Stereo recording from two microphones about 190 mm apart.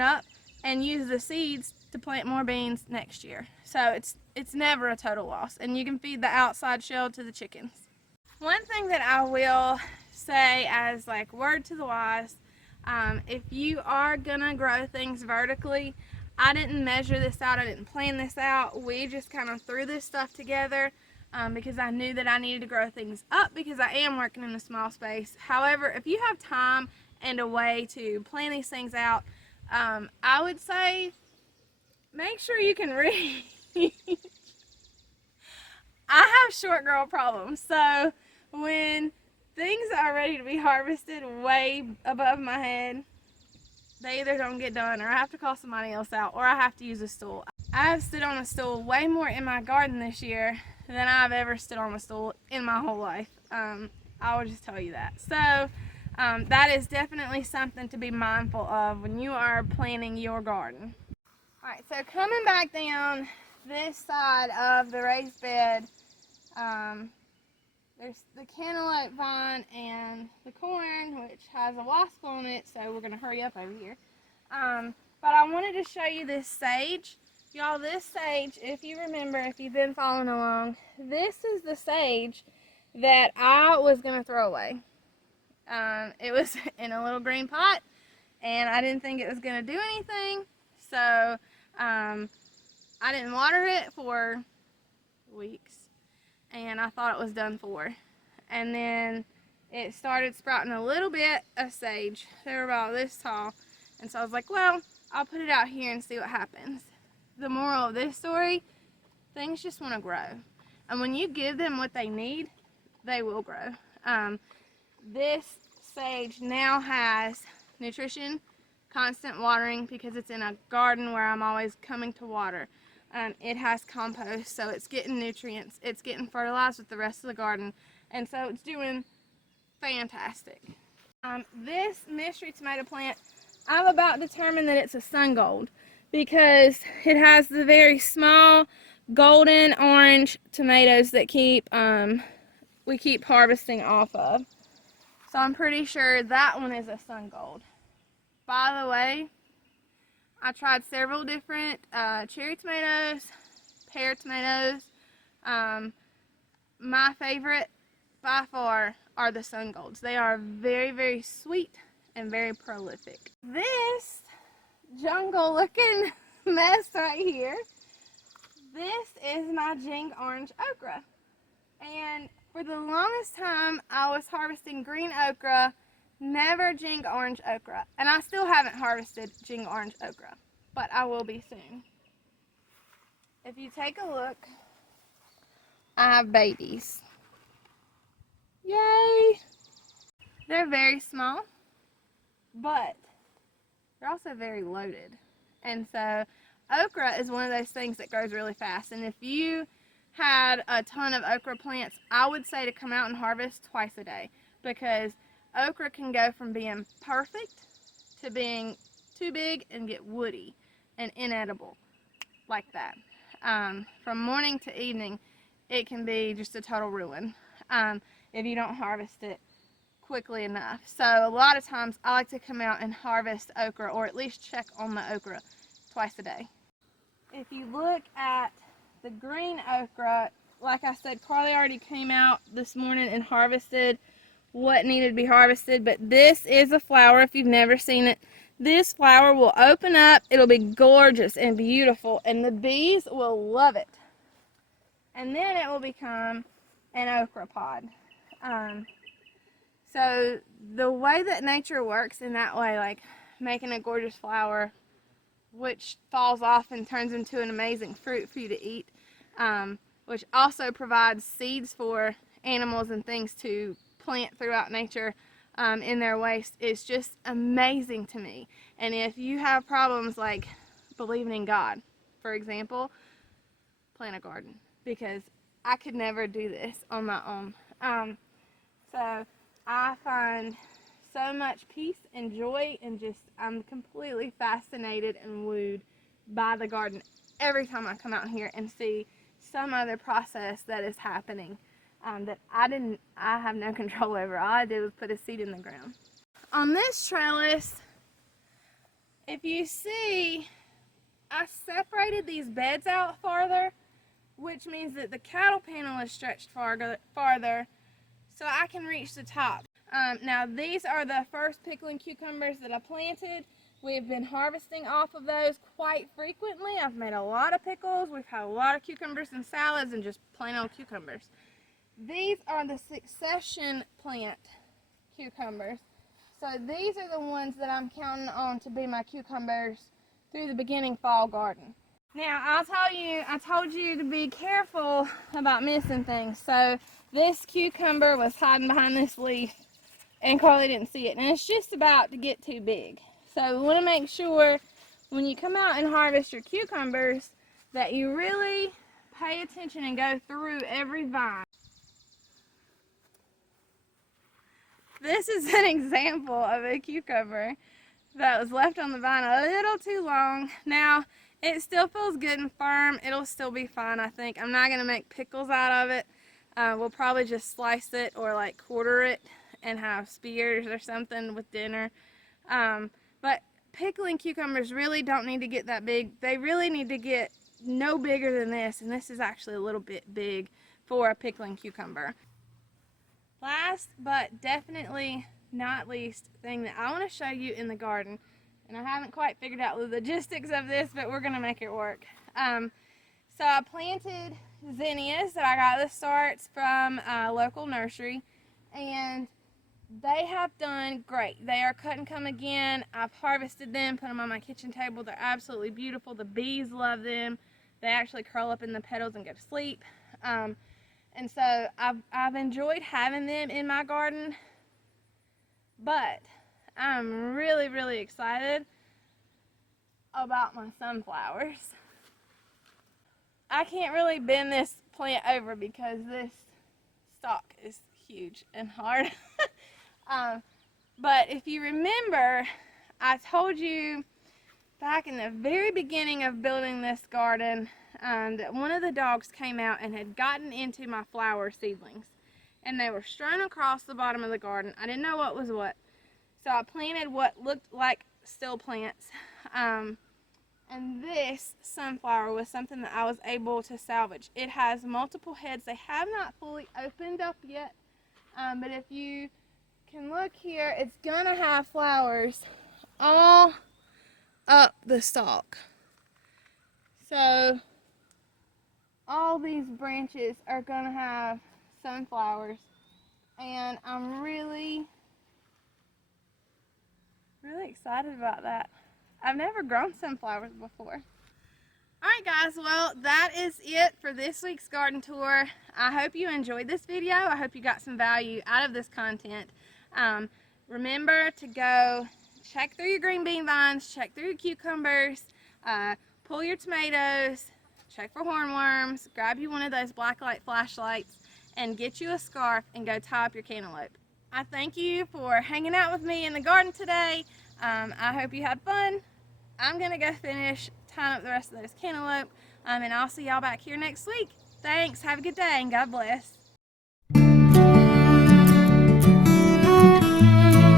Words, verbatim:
up and use the seeds to plant more beans next year. So it's it's never a total loss, and you can feed the outside shell to the chickens. One thing that I will say as like word to the wise, um, if you are gonna grow things vertically, I didn't measure this out, I didn't plan this out, we just kind of threw this stuff together um, because I knew that I needed to grow things up because I am working in a small space. However, if you have time and a way to plan these things out, um, I would say make sure you can read. I have short girl problems, so when things are ready to be harvested way above my head, they either don't get done, or I have to call somebody else out, or I have to use a stool. I have stood on a stool way more in my garden this year than I've ever stood on a stool in my whole life. Um, I will just tell you that. So um, that is definitely something to be mindful of when you are planning your garden. Alright, so coming back down this side of the raised bed, um, there's the cantaloupe vine and the corn, which has a wasp on it, so we're going to hurry up over here. Um, but I wanted to show you this sage. Y'all, this sage, if you remember, if you've been following along, this is the sage that I was going to throw away. Um, it was in a little green pot, and I didn't think it was going to do anything, so um, I didn't water it for weeks. And I thought it was done for. And then it started sprouting a little bit of sage. They were about this tall. And so I was like, well, I'll put it out here and see what happens. The moral of this story, things just want to grow. And when you give them what they need, they will grow. Um, this sage now has nutrition, constant watering, because it's in a garden where I'm always coming to water. Um, it has compost, so it's getting nutrients, it's getting fertilized with the rest of the garden, and so it's doing fantastic. Um, this mystery tomato plant, I've about determined that it's a sun gold because it has the very small golden orange tomatoes that keep um, we keep harvesting off of. So I'm pretty sure that one is a sun gold. By the way, I tried several different uh, cherry tomatoes, pear tomatoes. Um, my favorite by far are the sun golds. They are very, very sweet and very prolific. This jungle looking mess right here, this is my Jing orange okra. And for the longest time I was harvesting green okra, never Jing orange okra, and I still haven't harvested Jing orange okra, but I will be soon. If you take a look, I have babies. Yay! They're very small, but they're also very loaded. And so okra is one of those things that grows really fast, and if you had a ton of okra plants, I would say to come out and harvest twice a day, because okra can go from being perfect to being too big and get woody and inedible like that. Um, from morning to evening, it can be just a total ruin um, if you don't harvest it quickly enough. So a lot of times I like to come out and harvest okra, or at least check on the okra twice a day. If you look at the green okra, like I said, Carly already came out this morning and harvested what needed to be harvested, but this is a flower if you've never seen it. This flower will open up, it'll be gorgeous and beautiful, and the bees will love it. And then it will become an okra pod. Um, so the way that nature works in that way, like making a gorgeous flower which falls off and turns into an amazing fruit for you to eat, um, which also provides seeds for animals and things to plant throughout nature um, in their waste, is just amazing to me. And if you have problems like believing in God, for example, plant a garden, because I could never do this on my own. Um, so I find so much peace and joy, and just I'm completely fascinated and wooed by the garden every time I come out here and see some other process that is happening um, that I didn't I have no control over. All I did was put a seed in the ground. On this trellis, if you see, I separated these beds out farther, which means that the cattle panel is stretched farther, farther so I can reach the top. Um, now these are the first pickling cucumbers that I planted. We've been harvesting off of those quite frequently. I've made a lot of pickles. We've had a lot of cucumbers and salads and just plain old cucumbers. These are the succession plant cucumbers. So these are the ones that I'm counting on to be my cucumbers through the beginning fall garden. Now I'll tell you, I told you to be careful about missing things. So this cucumber was hiding behind this leaf and Carly didn't see it, and it's just about to get too big. So we want to make sure when you come out and harvest your cucumbers that you really pay attention and go through every vine. This is an example of a cucumber that was left on the vine a little too long. Now, it still feels good and firm. It'll still be fine, I think. I'm not going to make pickles out of it. Uh, we'll probably just slice it or like quarter it and have spears or something with dinner. Um, but pickling cucumbers really don't need to get that big. They really need to get no bigger than this, and this is actually a little bit big for a pickling cucumber. Last but definitely not least thing that I want to show you in the garden, and I haven't quite figured out the logistics of this, but we're going to make it work. Um, so I planted zinnias that I got the starts from a local nursery, and they have done great. They are cut and come again. I've harvested them, put them on my kitchen table. They're absolutely beautiful. The bees love them. They actually curl up in the petals and go to sleep. Um, and so I've, I've enjoyed having them in my garden, but I'm really, really excited about my sunflowers. I can't really bend this plant over because this stalk is huge and hard. um, but if you remember, I told you back in the very beginning of building this garden um, that one of the dogs came out and had gotten into my flower seedlings, and they were strewn across the bottom of the garden. I didn't know what was what, so I planted what looked like still plants, um, and this sunflower was something that I was able to salvage. It has multiple heads. They have not fully opened up yet, um, but if you can look here, it's gonna have flowers all up the stalk. So all these branches are gonna have sunflowers, and I'm really really excited about that. I've never grown sunflowers before. Alright guys, well that is it for this week's garden tour. I hope you enjoyed this video. I hope you got some value out of this content. Um, remember to go check through your green bean vines, check through your cucumbers, uh, pull your tomatoes, check for hornworms, grab you one of those black light flashlights, and get you a scarf and go tie up your cantaloupe. I thank you for hanging out with me in the garden today. Um, I hope you had fun. I'm going to go finish tying up the rest of those cantaloupe, um, and I'll see y'all back here next week. Thanks. Have a good day, and God bless.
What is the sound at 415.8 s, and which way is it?
A woman's voice, centre (ahead or behind).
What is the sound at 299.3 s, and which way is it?
Speech, centre (ahead or behind).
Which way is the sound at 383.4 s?
Centre (ahead or behind).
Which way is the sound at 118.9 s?
5° left (ahead or behind).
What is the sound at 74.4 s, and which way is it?
A woman's voice, centre (ahead or behind).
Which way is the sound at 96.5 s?
Centre (ahead or behind).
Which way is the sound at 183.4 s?
5° left (ahead or behind).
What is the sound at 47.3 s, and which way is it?
Speech, centre (ahead or behind).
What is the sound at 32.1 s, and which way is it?
Speech, 10° right (ahead or behind).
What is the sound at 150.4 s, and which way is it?
A woman's voice, 10° left (ahead or behind).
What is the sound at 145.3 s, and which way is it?
A woman's voice, 15° left (ahead or behind).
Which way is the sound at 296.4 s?
15° left (ahead or behind).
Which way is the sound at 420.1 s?
5° right (ahead or behind).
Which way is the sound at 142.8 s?
65° left (ahead or behind).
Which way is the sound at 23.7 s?
Centre (ahead or behind).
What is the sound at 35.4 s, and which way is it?
A woman's voice, centre (ahead or behind).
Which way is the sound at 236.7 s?
55° left (ahead or behind).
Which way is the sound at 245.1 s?
10° left (ahead or behind).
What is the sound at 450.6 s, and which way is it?
A woman's voice, 5° left (ahead or behind).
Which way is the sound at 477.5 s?
15° right (ahead or behind).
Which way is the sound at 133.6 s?
20° left (ahead or behind).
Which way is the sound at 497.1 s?
Centre (ahead or behind).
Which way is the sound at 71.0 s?
45° left (ahead or behind).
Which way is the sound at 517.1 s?
Centre (ahead or behind).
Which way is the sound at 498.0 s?
Centre (ahead or behind).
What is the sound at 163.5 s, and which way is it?
A woman's voice, 10° left (ahead or behind).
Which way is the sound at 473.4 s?
Centre (ahead or behind).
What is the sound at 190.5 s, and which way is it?
A woman's voice, 5° left (ahead or behind).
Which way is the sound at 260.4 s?
5° left (ahead or behind).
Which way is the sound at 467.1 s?
30° right (ahead or behind).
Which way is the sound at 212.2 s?
5° left (ahead or behind).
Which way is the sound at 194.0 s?
10° left (ahead or behind).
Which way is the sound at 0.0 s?
5° right (ahead or behind).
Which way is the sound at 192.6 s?
5° left (ahead or behind).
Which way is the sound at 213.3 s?
5° left (ahead or behind).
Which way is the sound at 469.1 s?
5° right (ahead or behind).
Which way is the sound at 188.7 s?
55° left (ahead or behind).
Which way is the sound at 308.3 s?
Centre (ahead or behind).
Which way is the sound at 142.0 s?
55° left (ahead or behind).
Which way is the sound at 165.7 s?
15° left (ahead or behind).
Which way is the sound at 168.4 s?
10° left (ahead or behind).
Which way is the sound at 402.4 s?
Centre (ahead or behind).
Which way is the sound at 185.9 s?
45° left (ahead or behind).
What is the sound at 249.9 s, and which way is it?
A woman's voice, 10° left (ahead or behind).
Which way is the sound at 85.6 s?
Centre (ahead or behind).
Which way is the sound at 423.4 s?
5° right (ahead or behind).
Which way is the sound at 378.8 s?
Centre (ahead or behind).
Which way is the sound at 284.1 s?
10° left (ahead or behind).